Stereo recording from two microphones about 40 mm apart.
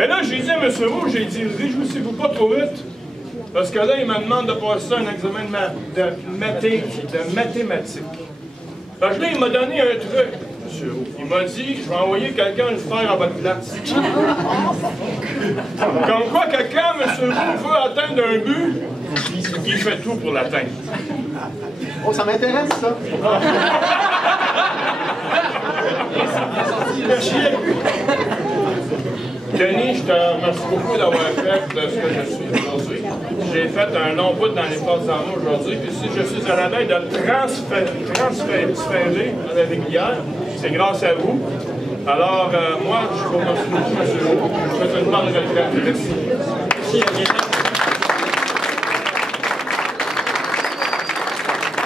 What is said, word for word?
Et là, j'ai dit à M. Roux, j'ai dit, réjouissez-vous pas trop vite, parce que là, il me demande de passer un examen de, ma, de, mathé, de mathématiques. Donc là, il m'a donné un truc, M. Roux. Il m'a dit, je vais envoyer quelqu'un le faire à votre place. Comme quoi, quelqu'un, M. Roux, veut atteindre un but, il fait tout pour l'atteindre. Oh, ça m'intéresse, ça! Denis, je te remercie beaucoup d'avoir fait de ce que je suis aujourd'hui. J'ai fait un long bout dans les forces armées aujourd'hui, puis si je suis à la veille de transférer, transférer à la régulière, c'est grâce à vous. Alors, euh, moi, je vous remercie beaucoup, M. Roux. Je fais une bonne retraite. Merci. Merci.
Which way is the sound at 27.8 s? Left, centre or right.
Centre.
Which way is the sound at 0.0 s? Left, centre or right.
Centre.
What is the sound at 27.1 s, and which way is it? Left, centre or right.
A man's voice, centre.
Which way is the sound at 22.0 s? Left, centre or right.
Left.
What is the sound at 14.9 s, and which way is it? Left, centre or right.
Speech, centre.